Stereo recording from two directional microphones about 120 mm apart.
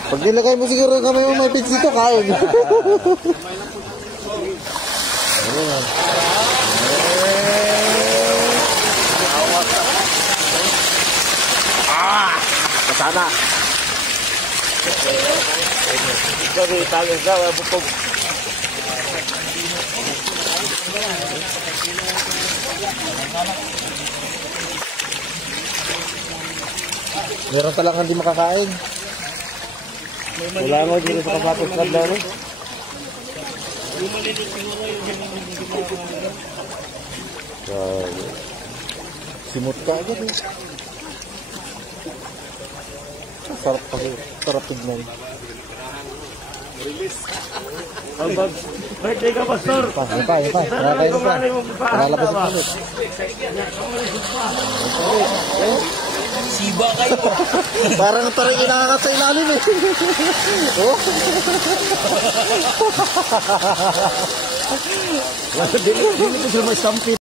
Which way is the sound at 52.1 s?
45° right (ahead or behind).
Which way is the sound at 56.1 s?
Centre (ahead or behind).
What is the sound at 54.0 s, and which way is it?
Speech, 45° right (ahead or behind).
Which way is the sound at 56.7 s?
35° right (ahead or behind).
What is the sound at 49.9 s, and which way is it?
Speech, 50° right (ahead or behind).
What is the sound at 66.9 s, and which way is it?
Speech, 40° right (ahead or behind).